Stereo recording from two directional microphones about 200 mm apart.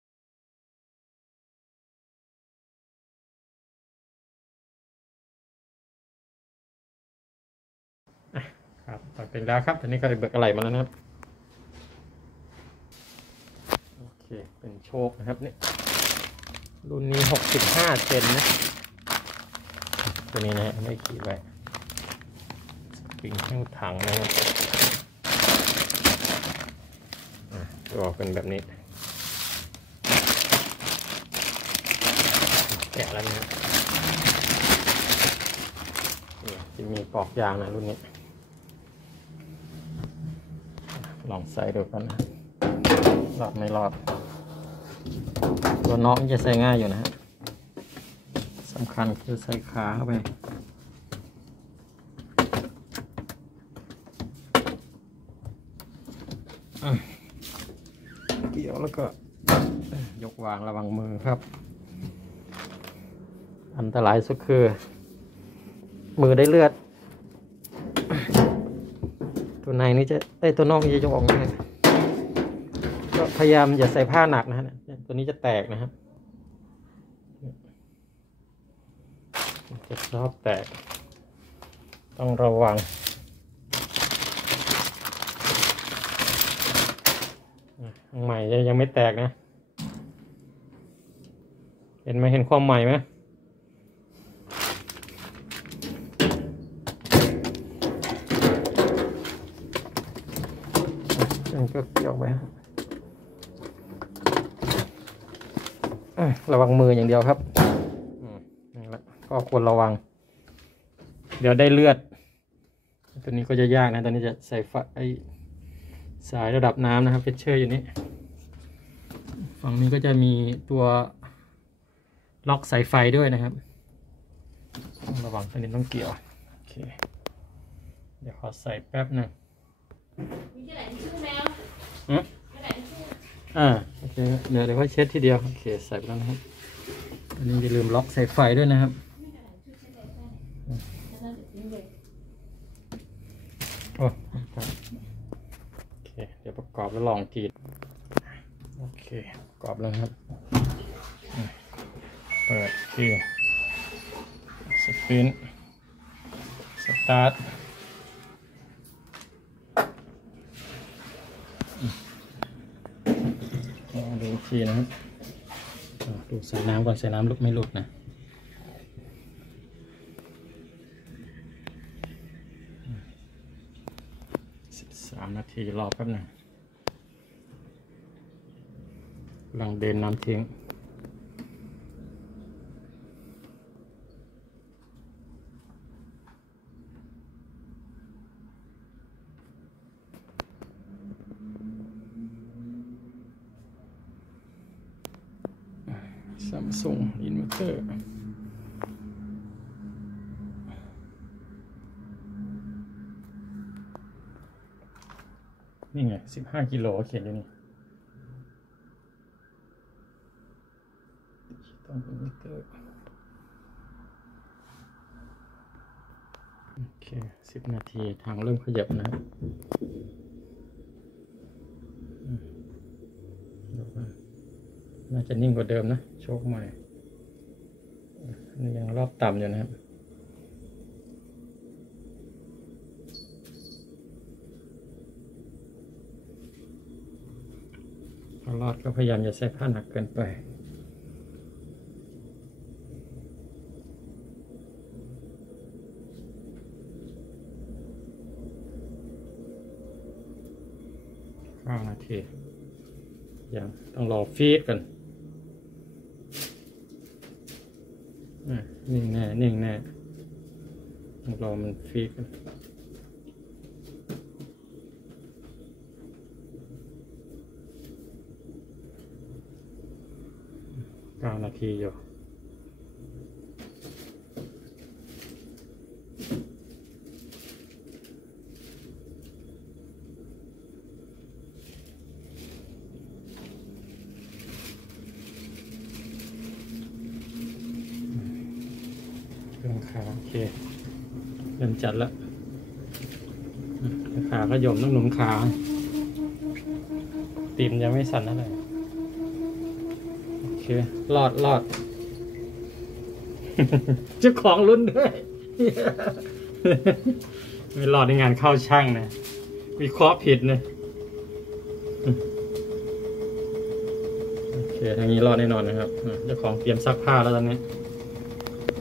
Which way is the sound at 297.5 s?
5° left (ahead or behind).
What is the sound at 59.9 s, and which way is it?
Speech, 5° left (ahead or behind).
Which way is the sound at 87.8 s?
10° left (ahead or behind).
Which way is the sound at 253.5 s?
5° left (ahead or behind).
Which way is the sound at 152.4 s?
10° left (ahead or behind).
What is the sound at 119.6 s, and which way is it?
Speech, 25° left (ahead or behind).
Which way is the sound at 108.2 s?
Centre (ahead or behind).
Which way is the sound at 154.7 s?
5° left (ahead or behind).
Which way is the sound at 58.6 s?
10° right (ahead or behind).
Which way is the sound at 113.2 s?
5° left (ahead or behind).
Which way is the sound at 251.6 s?
Centre (ahead or behind).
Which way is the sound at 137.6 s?
15° left (ahead or behind).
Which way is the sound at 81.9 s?
Centre (ahead or behind).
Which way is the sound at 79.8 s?
5° right (ahead or behind).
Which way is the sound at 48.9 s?
5° left (ahead or behind).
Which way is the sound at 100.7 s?
25° left (ahead or behind).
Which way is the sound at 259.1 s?
Centre (ahead or behind).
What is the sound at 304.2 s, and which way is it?
A man's voice, 5° left (ahead or behind).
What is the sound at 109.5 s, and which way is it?
Speech, 5° left (ahead or behind).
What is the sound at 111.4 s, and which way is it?
Speech, 10° left (ahead or behind).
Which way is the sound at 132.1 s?
Centre (ahead or behind).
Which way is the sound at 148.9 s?
5° left (ahead or behind).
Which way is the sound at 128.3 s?
5° right (ahead or behind).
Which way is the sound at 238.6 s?
5° left (ahead or behind).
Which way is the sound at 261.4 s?
5° left (ahead or behind).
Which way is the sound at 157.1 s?
5° left (ahead or behind).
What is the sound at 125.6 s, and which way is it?
Speech, 5° left (ahead or behind).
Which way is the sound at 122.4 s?
15° left (ahead or behind).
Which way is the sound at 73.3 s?
5° left (ahead or behind).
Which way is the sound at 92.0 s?
Centre (ahead or behind).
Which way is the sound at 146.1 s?
5° right (ahead or behind).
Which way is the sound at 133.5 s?
10° left (ahead or behind).